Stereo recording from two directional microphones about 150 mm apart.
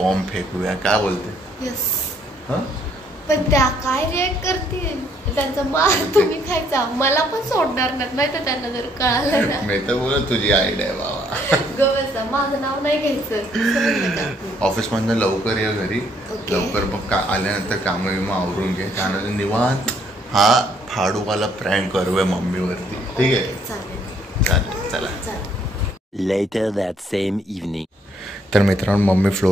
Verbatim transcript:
Bomb फेकूया, काय बोलते? Yes. पण त्या काय रिएक्ट करतील, त्यांचा मार तुम्ही खायचा, मला पण सोडणार नाही माहिती त्यांना जर कळालं ना. मी तर बोलत तुझी आयडिया आहे बाबा. गवसा माझं नाव नाही घ्यायचं. ऑफिस मधनं लवकर या घरी, लवकर मग आल्यानंतर काम विमा आवरून घे, त्यानंतर निवांत हा फाडूवाला प्रँक करूया मम्मीवरती. ठीक आहे? चालेल चालेल चला. Later that same evening. तर मित्रांनो मम्मी फ्लोर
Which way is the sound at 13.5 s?
Centre (ahead or behind).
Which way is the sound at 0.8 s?
5° left (ahead or behind).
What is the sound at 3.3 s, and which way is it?
A woman's voice, 20° left (ahead or behind).